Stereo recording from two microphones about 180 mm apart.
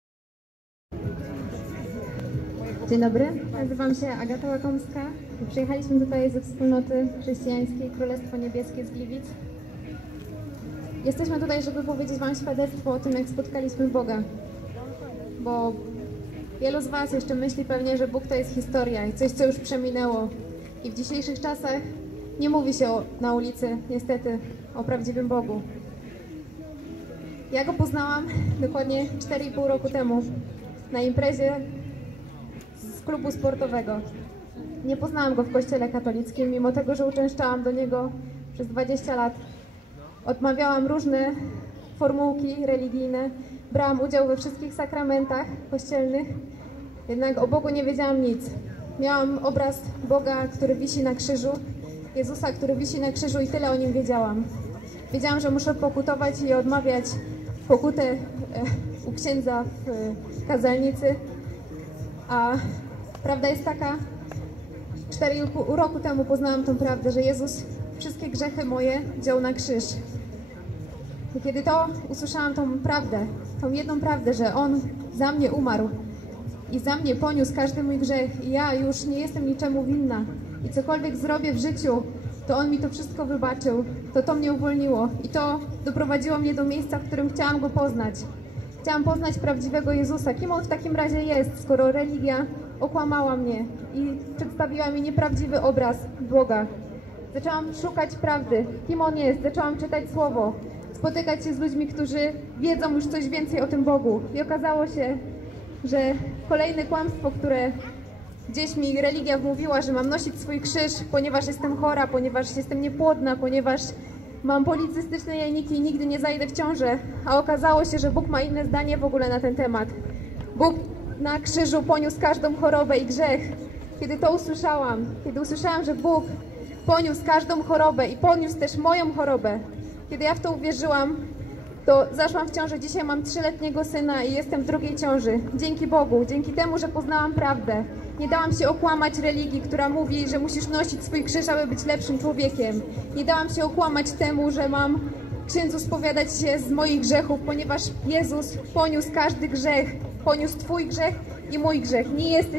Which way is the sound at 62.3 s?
15° left (ahead or behind).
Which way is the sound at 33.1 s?
20° left (ahead or behind).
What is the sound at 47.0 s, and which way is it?
A woman's voice, 15° left (ahead or behind).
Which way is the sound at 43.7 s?
15° left (ahead or behind).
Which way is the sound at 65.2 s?
20° left (ahead or behind).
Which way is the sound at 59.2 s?
15° left (ahead or behind).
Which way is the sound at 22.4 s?
15° left (ahead or behind).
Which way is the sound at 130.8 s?
15° left (ahead or behind).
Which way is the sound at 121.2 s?
10° left (ahead or behind).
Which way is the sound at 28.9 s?
15° left (ahead or behind).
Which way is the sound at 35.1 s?
15° left (ahead or behind).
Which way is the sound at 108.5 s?
10° left (ahead or behind).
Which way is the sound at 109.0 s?
15° left (ahead or behind).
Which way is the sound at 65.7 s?
15° left (ahead or behind).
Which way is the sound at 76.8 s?
15° left (ahead or behind).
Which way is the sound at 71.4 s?
15° left (ahead or behind).